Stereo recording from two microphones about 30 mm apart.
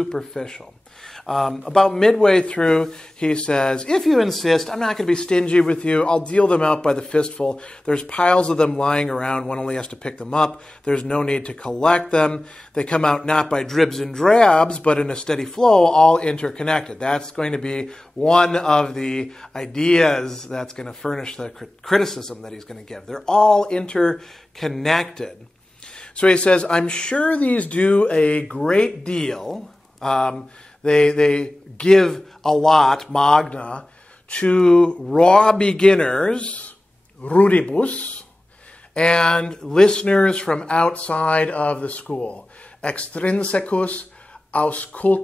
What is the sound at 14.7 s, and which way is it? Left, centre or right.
Speech, left.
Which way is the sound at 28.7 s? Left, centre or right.
Left.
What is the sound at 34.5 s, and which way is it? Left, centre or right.
Speech, left.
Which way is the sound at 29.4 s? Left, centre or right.
Centre.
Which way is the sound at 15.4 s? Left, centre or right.
Centre.